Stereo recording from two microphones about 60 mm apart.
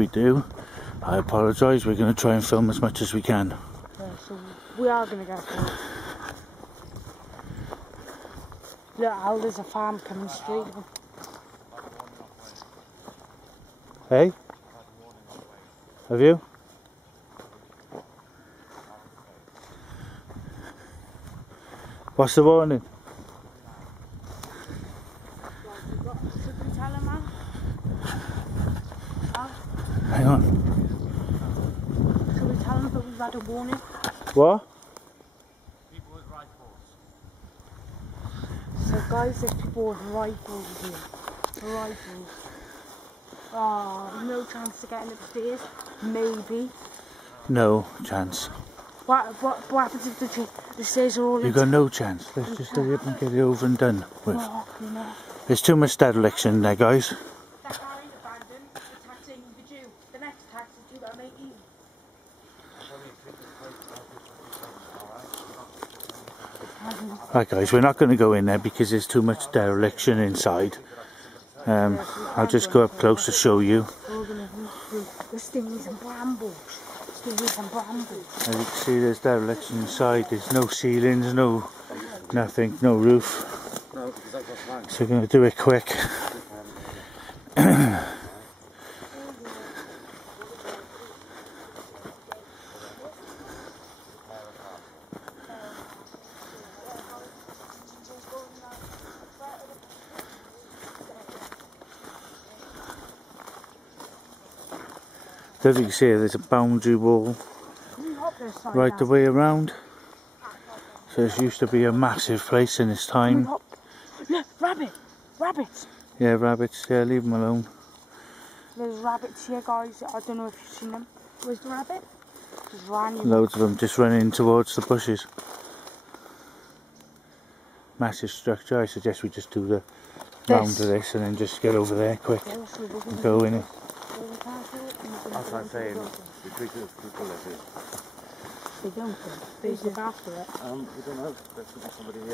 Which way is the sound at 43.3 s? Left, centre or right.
Centre.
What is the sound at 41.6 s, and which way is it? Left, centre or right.
Speech, centre.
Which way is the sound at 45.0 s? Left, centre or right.
Left.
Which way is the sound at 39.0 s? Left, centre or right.
Centre.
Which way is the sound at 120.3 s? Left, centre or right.
Centre.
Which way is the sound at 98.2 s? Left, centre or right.
Centre.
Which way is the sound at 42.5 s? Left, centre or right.
Centre.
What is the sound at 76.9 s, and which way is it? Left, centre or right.
Speech, centre.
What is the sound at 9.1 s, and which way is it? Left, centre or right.
Speech, centre.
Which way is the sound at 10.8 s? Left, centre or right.
Centre.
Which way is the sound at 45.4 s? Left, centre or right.
Centre.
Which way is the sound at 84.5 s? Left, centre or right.
Centre.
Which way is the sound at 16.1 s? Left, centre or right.
Centre.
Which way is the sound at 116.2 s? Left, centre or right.
Centre.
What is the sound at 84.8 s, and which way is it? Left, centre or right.
Speech, centre.